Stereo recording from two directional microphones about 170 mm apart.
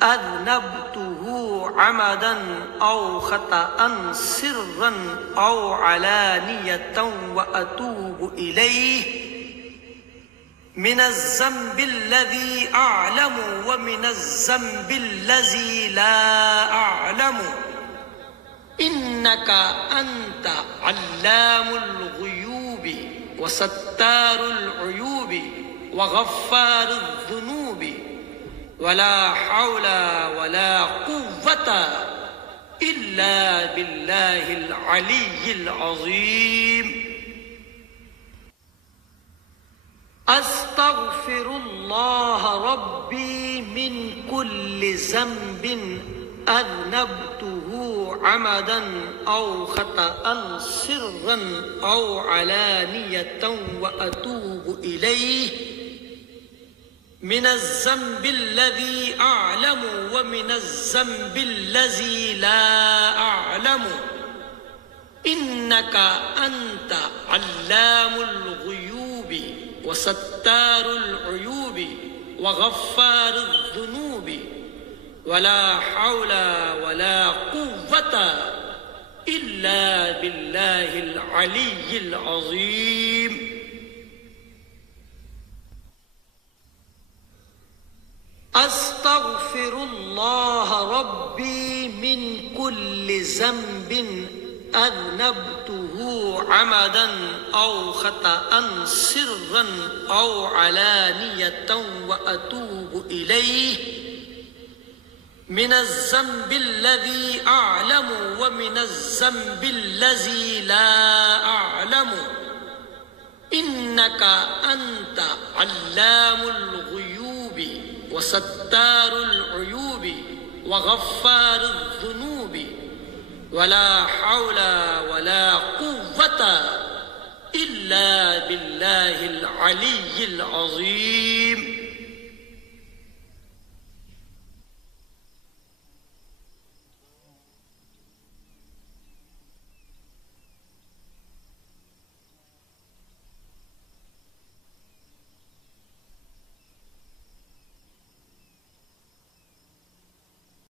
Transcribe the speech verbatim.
अज़नबतुहु अमदन औ खतअन सिर्रन औ अलानियतन व अतूबु इलैहि मिनज़्ज़म्बिल्लज़ी अअलमु व मिनज़्ज़म्बिल्लज़ी ला अअलमु इन्नका अंत अल्लामुल गुयूबि व सत्तारुल उयूबि व गफ्फारुज़ ज़ुनूबि वला हौला वला कुव्वता इल्ला बिल्लाहिल अलिय्यिल अज़ीम। अस्तग़फिरुल्लाह रब्बी मिन कुल्लि ज़ंबिन अज़नबतुहु अमदन औ खतअन सिर्रन औ अलानियतन व अतूबु इलैहि मिनज़्ज़म्बिल्लज़ी अअलमु व मिनज़्ज़म्बिल्लज़ी ला अअलमु इन्नका अंत अल्लामुल गुयूबि व सत्तारुल उयूबि व गफ्फारुज़ ज़ुनूबि वला हौला वला कुव्वता इल्ला बिल्लाहिल अलिय्यिल अज़ीम। अस्तग़फिरुल्लाह रब्बी मिन कुल्लि ज़ंबिन अज़नबतुहु अमदन औ खतअन सिर्रन औ अलानियतन व अतूबु इलैहि मिनज़्ज़म्बिल्लज़ी अअलमु व मिनज़्ज़म्बिल्लज़ी ला अअलमु इन्नका अंत अल्लामुल गुयूबि व सत्तारुल उयूबि व गफ्फारुज़ ज़ुनूबि वला हौला वला कुव्वता इल्ला बिल्लाहिल अलिय्यिल अज़ीम।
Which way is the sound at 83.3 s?
30° right (ahead or behind).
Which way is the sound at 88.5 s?
40° right (ahead or behind).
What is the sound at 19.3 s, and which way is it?
A man's voice, 30° right (ahead or behind).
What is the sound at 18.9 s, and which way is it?
A woman's voice, 50° right (ahead or behind).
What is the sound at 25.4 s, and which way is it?
A man's voice, 40° right (ahead or behind).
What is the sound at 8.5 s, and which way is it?
A man's voice, 30° right (ahead or behind).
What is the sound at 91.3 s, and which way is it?
Mantra, 45° right (ahead or behind).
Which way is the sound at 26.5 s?
40° right (ahead or behind).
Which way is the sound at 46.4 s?
40° right (ahead or behind).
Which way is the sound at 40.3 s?
45° right (ahead or behind).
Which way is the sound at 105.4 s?
35° right (ahead or behind).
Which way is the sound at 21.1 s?
50° right (ahead or behind).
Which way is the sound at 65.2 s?
45° right (ahead or behind).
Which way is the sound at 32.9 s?
25° right (ahead or behind).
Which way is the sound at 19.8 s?
50° right (ahead or behind).